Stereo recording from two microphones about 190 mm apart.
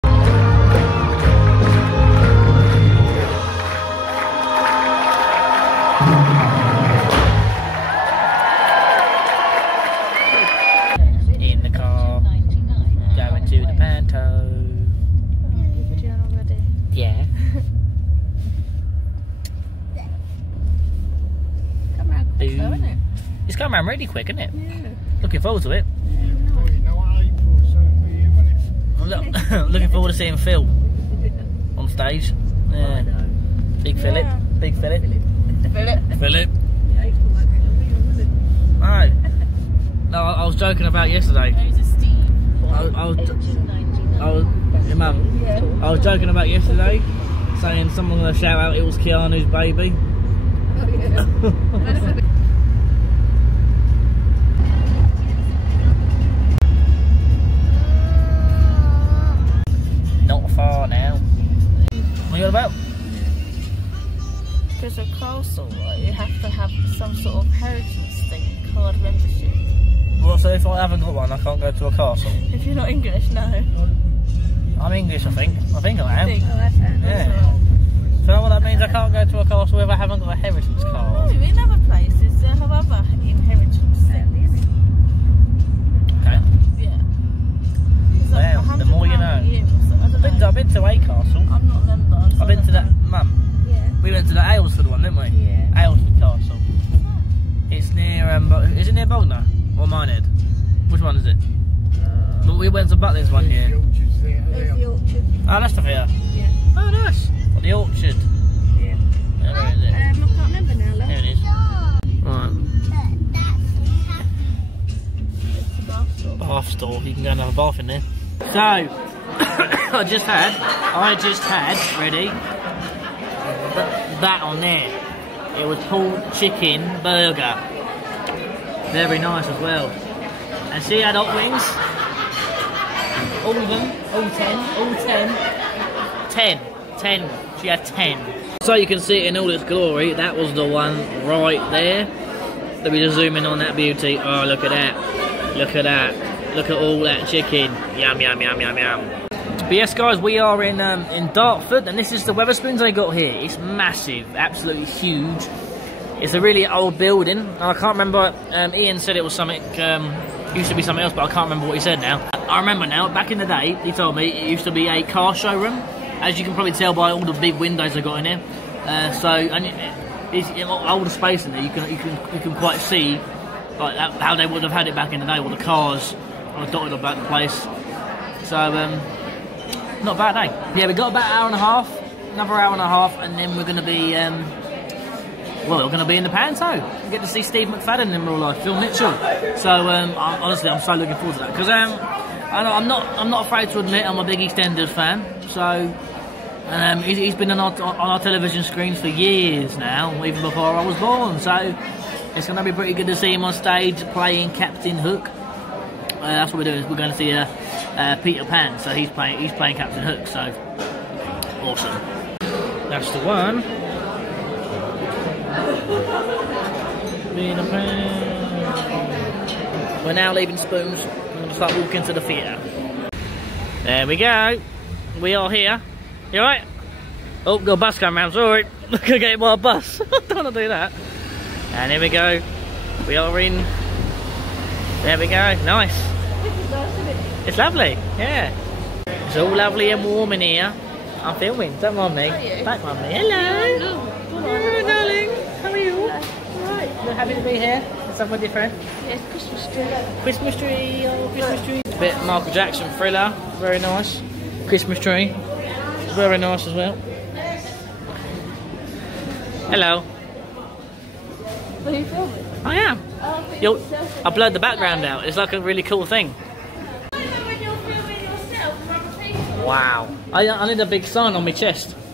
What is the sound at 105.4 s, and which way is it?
Speech, 25° right (ahead or behind).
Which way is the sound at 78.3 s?
20° left (ahead or behind).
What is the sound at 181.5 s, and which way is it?
A man's voice, 15° left (ahead or behind).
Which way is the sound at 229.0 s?
5° right (ahead or behind).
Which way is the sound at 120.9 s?
20° left (ahead or behind).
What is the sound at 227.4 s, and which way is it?
Speech, 20° left (ahead or behind).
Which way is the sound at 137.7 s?
Centre (ahead or behind).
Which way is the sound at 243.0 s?
5° left (ahead or behind).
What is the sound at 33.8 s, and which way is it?
Speech, 20° left (ahead or behind).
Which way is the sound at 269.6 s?
20° left (ahead or behind).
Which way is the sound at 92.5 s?
10° left (ahead or behind).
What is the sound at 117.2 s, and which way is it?
Speech, 40° right (ahead or behind).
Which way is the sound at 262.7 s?
Centre (ahead or behind).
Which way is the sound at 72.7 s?
10° right (ahead or behind).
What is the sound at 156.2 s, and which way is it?
Speech, 10° left (ahead or behind).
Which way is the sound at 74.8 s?
15° left (ahead or behind).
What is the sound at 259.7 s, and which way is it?
Speech, 5° left (ahead or behind).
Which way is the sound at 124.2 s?
10° right (ahead or behind).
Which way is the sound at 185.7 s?
15° left (ahead or behind).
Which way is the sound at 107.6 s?
50° right (ahead or behind).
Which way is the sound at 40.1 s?
25° left (ahead or behind).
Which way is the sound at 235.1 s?
10° left (ahead or behind).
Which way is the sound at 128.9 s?
5° left (ahead or behind).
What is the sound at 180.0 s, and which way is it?
Speech, 10° left (ahead or behind).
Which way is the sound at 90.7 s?
10° left (ahead or behind).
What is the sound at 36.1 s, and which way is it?
Speech, 20° left (ahead or behind).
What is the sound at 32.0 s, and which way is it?
Speech, 10° left (ahead or behind).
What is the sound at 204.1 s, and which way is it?
Speech, 10° left (ahead or behind).